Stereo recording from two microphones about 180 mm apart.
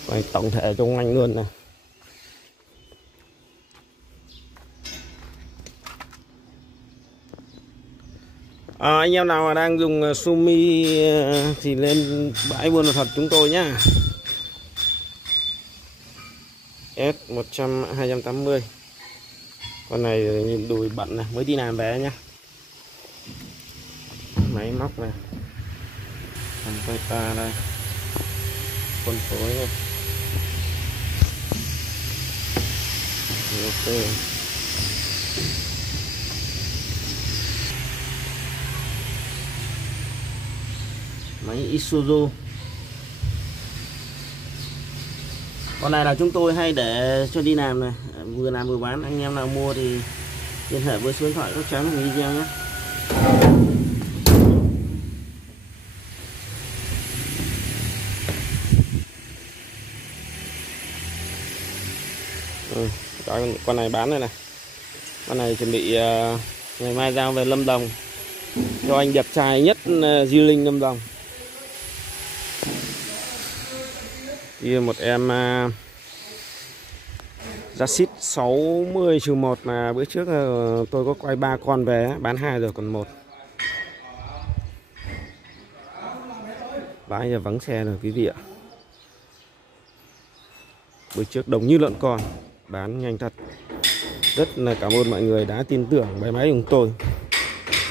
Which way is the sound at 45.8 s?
10° right (ahead or behind).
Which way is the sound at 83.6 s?
65° right (ahead or behind).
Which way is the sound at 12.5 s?
5° left (ahead or behind).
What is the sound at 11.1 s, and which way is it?
Speech, 10° left (ahead or behind).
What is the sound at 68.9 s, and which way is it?
Speech, 5° right (ahead or behind).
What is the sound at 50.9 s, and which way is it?
Speech, 10° left (ahead or behind).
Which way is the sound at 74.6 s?
5° right (ahead or behind).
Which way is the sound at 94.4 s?
Centre (ahead or behind).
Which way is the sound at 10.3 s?
20° left (ahead or behind).